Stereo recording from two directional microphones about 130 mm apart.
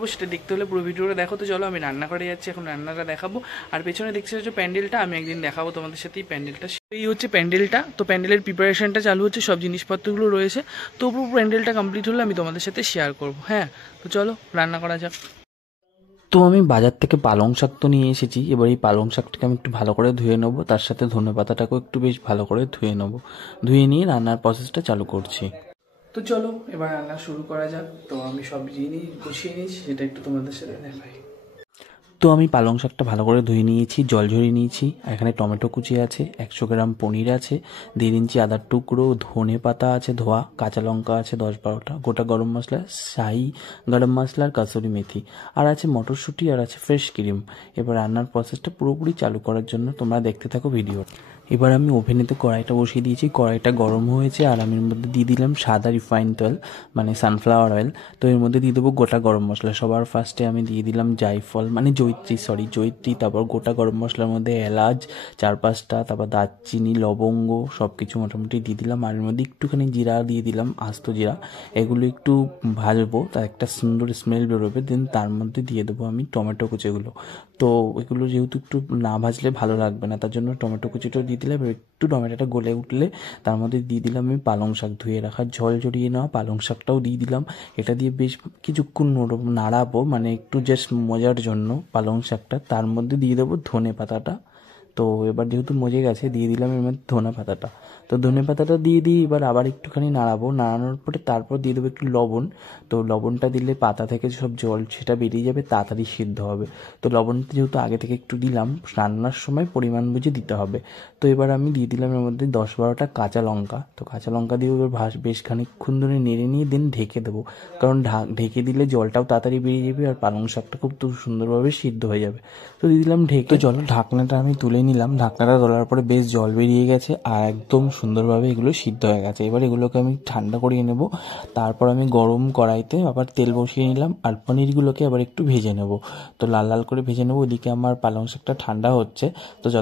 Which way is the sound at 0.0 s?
Centre (ahead or behind).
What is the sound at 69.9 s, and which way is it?
Speech, 35° left (ahead or behind).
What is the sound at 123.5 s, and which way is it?
Speech, 50° left (ahead or behind).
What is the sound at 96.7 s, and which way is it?
Speech, 15° left (ahead or behind).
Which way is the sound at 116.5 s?
30° left (ahead or behind).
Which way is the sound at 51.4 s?
85° left.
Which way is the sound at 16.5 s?
55° left (ahead or behind).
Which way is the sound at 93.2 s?
30° left (ahead or behind).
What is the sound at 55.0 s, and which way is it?
Speech, 55° left (ahead or behind).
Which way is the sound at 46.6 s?
40° left (ahead or behind).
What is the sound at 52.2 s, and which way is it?
Speech, 60° left (ahead or behind).